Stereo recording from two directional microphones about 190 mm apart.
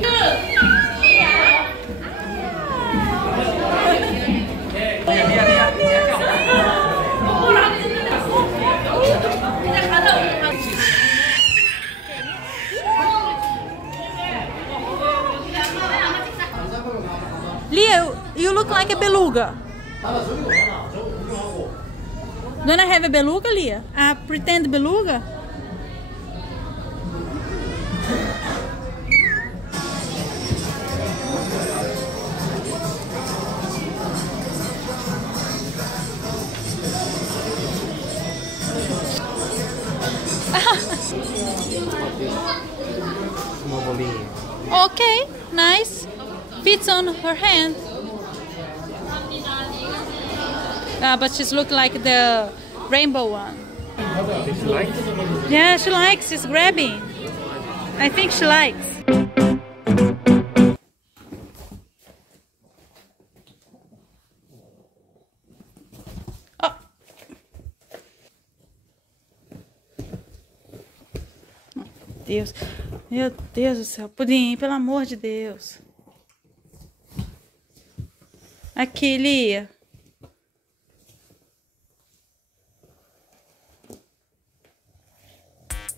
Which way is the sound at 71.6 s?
15° left (ahead or behind).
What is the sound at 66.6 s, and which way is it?
Dog, 5° right (ahead or behind).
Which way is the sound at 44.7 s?
15° left (ahead or behind).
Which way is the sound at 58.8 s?
5° right (ahead or behind).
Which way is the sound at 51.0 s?
20° left (ahead or behind).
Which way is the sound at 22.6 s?
30° left (ahead or behind).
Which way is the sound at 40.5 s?
15° left (ahead or behind).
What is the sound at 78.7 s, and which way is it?
A woman's voice, centre (ahead or behind).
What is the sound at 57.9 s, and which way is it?
Speech, 5° left (ahead or behind).